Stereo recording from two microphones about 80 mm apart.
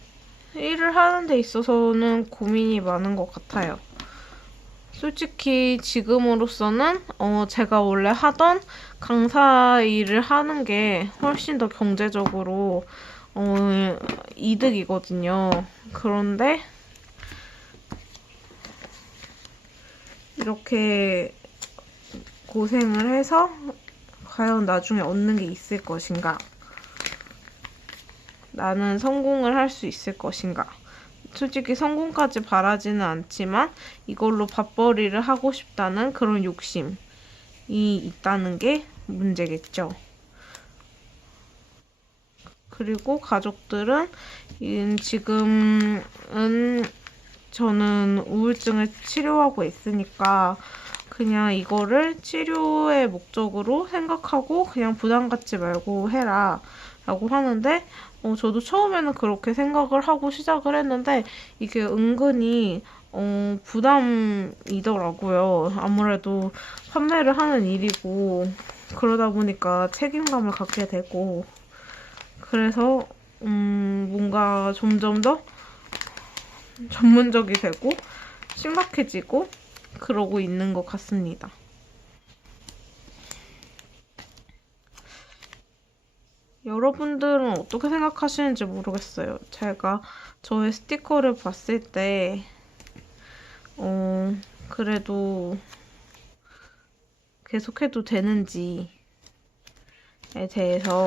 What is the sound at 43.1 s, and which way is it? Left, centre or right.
Speech, centre.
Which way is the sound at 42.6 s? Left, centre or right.
Centre.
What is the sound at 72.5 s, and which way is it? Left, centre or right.
Speech, left.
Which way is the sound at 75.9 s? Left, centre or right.
Left.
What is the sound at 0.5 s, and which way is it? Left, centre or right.
Speech, centre.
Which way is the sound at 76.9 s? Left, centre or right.
Left.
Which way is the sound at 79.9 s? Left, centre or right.
Centre.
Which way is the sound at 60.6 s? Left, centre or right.
Centre.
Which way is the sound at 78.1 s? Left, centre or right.
Left.